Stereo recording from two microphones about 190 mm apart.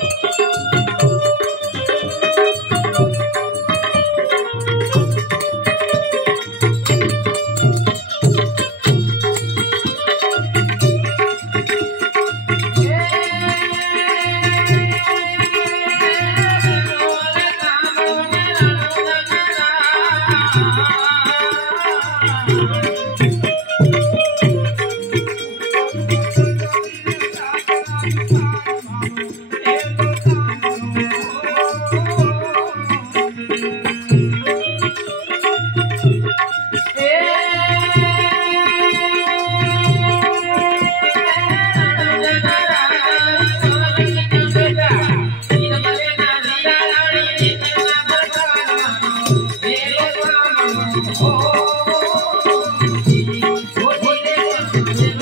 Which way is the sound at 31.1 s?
70° left (ahead or behind).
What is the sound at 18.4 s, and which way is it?
Music, 70° left (ahead or behind).